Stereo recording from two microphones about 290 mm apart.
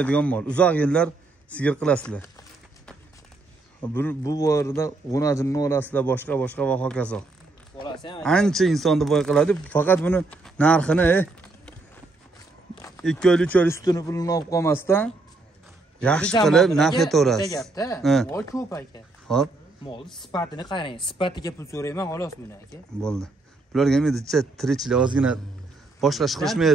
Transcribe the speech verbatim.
Degan mol. Uzoq yillar sigir qilasizlar. Bu bu borada g'unajinni olasizlar, boshqa boshqa va hokazo. Ancha insonni boy qiladi. Faqat buni narxini ikki oy uch oy sutini pulini olib qolmasdan yaxshi qilib narx etaverasiz. Ha, ko'p aka. Xo'p. Mol sifatini qarang. Sifatiga pul so'rayman, xolos buni aka. Bo'ldi. Bularga endi tirikchilik ozgina boshqa ish qilishmaydi.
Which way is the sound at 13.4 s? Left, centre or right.
Centre.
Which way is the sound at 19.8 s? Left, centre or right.
Centre.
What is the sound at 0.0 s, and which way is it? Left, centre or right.
Speech, centre.